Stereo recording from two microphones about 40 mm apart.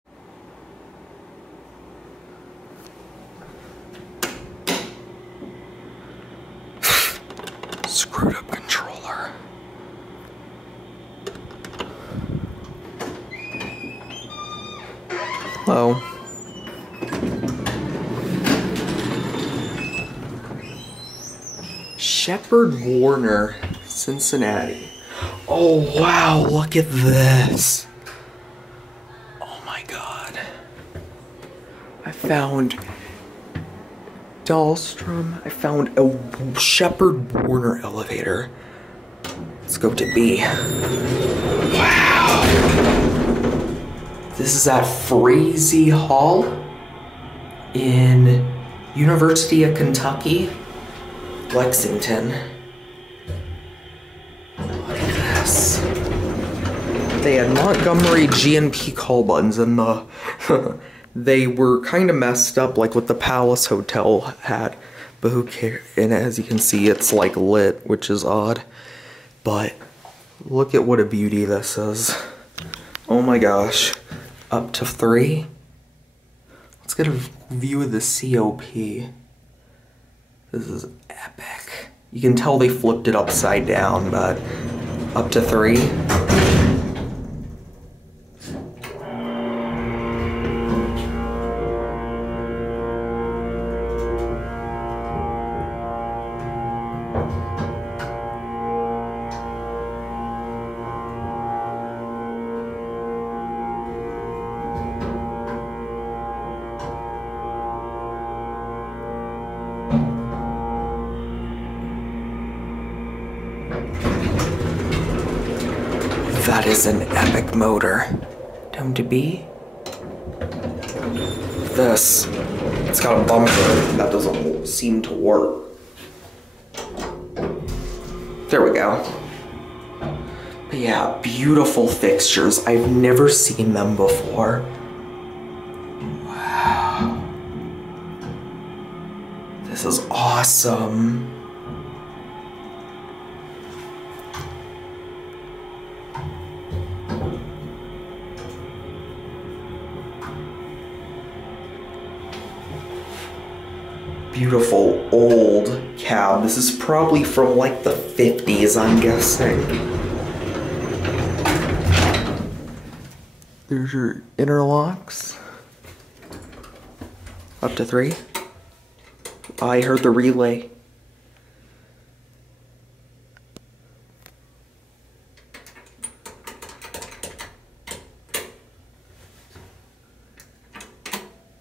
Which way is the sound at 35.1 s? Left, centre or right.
Centre.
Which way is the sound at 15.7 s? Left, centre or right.
Centre.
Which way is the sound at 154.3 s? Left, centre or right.
Centre.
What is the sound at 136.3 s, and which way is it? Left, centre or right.
Music, centre.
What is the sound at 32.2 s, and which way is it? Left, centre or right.
A woman's voice, centre.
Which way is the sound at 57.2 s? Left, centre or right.
Centre.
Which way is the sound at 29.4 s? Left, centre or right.
Centre.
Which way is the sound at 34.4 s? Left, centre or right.
Centre.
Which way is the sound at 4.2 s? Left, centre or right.
Centre.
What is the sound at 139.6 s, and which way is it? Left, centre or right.
Speech, centre.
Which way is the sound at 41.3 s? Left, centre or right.
Centre.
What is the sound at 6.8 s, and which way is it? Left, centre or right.
Whispering, centre.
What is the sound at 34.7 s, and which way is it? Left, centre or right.
Speech, centre.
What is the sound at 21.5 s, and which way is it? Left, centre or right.
Owl, centre.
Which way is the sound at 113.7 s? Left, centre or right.
Centre.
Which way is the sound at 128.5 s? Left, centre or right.
Centre.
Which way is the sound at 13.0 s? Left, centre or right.
Centre.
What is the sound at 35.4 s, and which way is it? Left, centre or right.
A woman's voice, centre.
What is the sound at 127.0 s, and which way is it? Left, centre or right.
Drawer open or close, centre.